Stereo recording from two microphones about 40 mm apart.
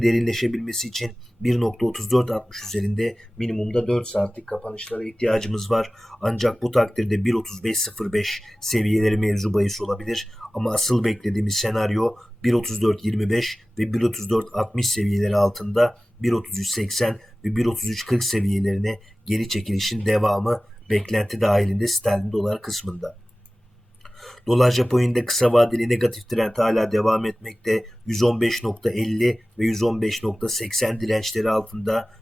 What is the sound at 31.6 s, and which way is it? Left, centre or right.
Speech, centre.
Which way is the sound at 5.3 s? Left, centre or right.
Centre.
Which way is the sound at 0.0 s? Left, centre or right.
Centre.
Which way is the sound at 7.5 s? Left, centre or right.
Centre.